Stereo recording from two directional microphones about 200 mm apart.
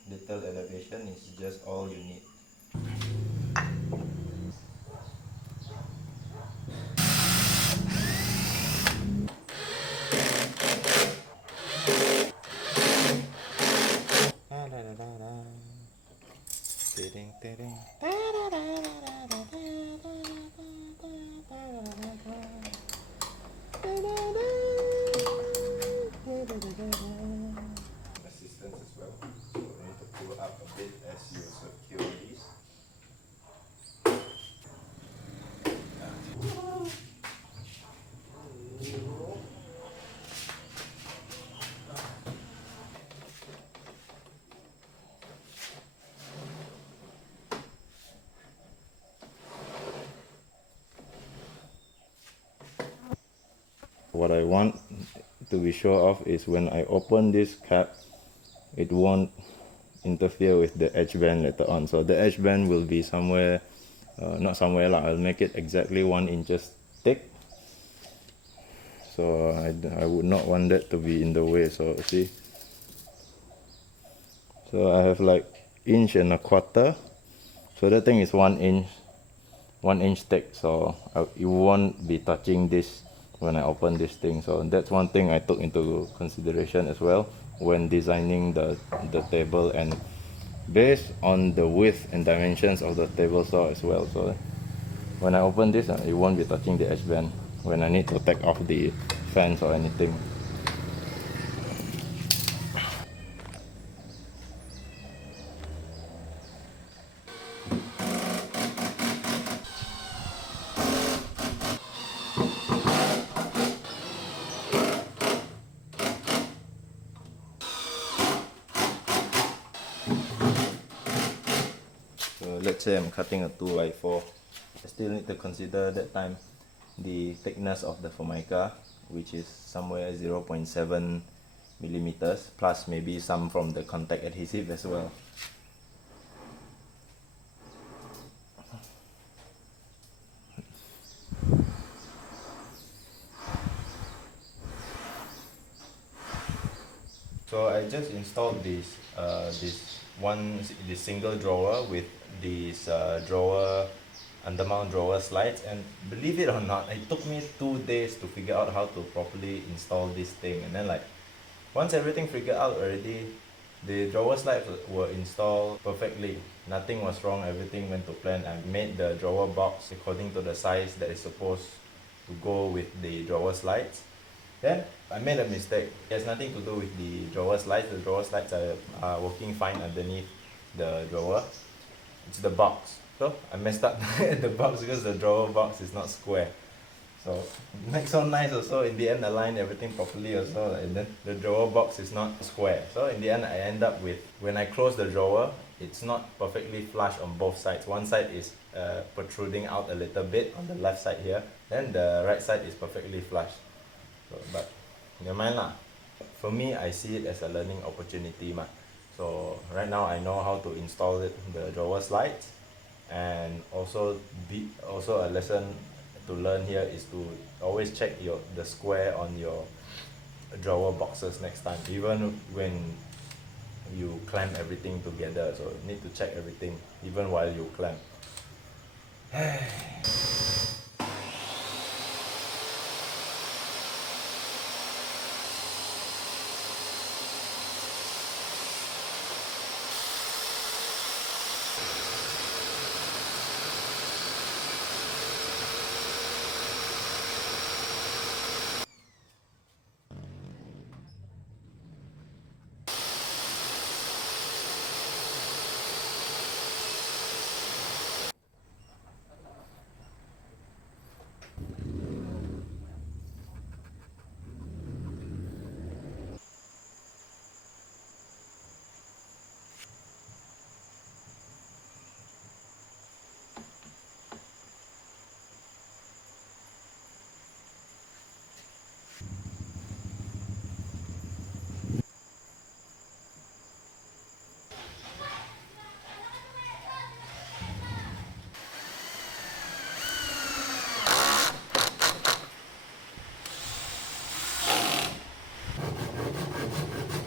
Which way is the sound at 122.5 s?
20° left (ahead or behind).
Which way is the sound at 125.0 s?
15° left (ahead or behind).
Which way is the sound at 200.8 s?
10° right (ahead or behind).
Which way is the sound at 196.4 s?
10° right (ahead or behind).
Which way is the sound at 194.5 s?
10° right (ahead or behind).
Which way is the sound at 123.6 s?
30° left (ahead or behind).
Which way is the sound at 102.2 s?
25° left (ahead or behind).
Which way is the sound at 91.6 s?
40° left (ahead or behind).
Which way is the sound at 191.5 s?
10° right (ahead or behind).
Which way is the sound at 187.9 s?
10° right (ahead or behind).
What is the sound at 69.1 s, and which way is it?
Speech, 50° left (ahead or behind).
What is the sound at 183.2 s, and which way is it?
Speech, 10° right (ahead or behind).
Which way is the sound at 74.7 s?
35° left (ahead or behind).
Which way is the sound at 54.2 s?
45° left (ahead or behind).